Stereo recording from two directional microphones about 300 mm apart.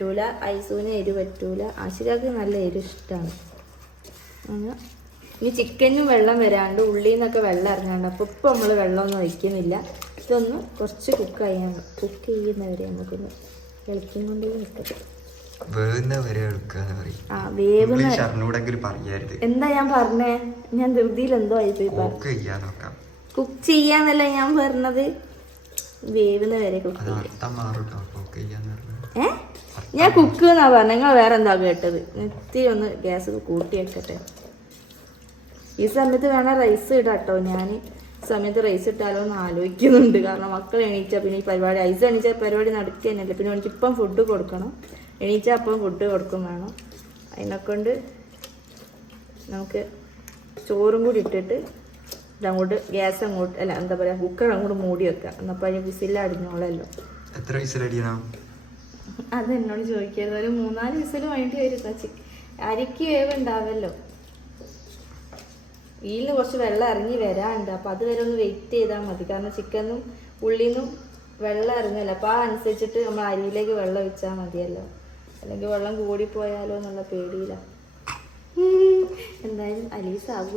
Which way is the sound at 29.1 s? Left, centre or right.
Centre.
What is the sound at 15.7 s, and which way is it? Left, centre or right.
Speech, centre.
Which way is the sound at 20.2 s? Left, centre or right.
Centre.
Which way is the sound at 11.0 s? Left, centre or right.
Centre.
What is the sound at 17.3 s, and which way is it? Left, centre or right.
A woman's voice, centre.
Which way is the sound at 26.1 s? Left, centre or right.
Centre.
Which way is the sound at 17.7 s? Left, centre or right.
Centre.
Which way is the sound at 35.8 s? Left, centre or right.
Centre.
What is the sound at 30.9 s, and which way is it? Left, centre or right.
A woman's voice, centre.